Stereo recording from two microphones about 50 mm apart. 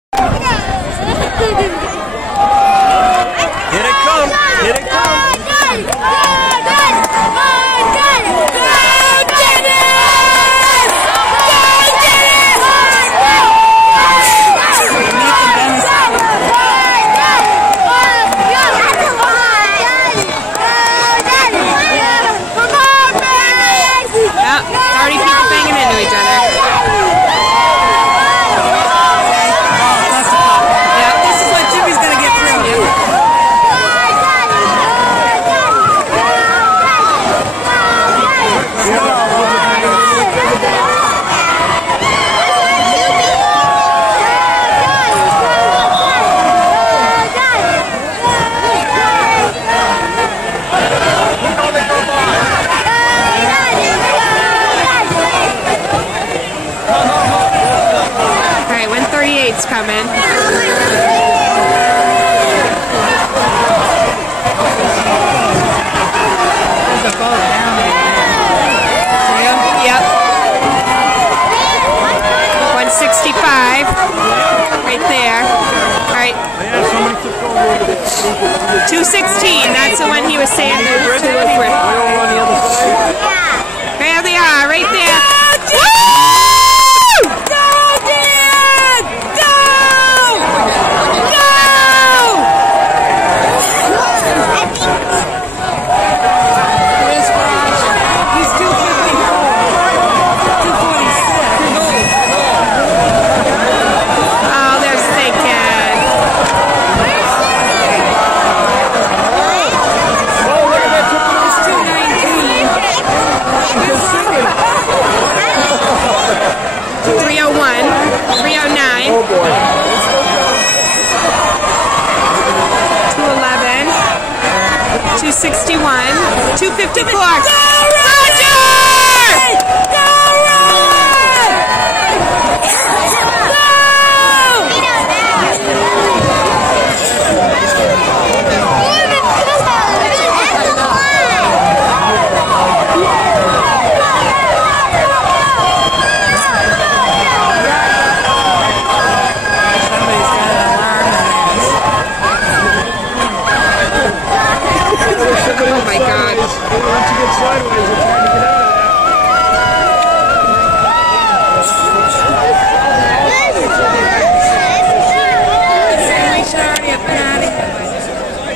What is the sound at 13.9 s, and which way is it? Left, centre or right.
Crowd, right.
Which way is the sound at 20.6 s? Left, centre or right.
Right.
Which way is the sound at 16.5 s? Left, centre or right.
Right.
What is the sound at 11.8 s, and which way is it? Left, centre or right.
Run, left.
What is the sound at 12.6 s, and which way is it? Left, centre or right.
Run, right.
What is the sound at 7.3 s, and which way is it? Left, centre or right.
Crowd, right.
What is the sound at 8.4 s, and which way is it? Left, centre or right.
Run, left.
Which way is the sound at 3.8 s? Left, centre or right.
Right.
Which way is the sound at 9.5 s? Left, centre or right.
Left.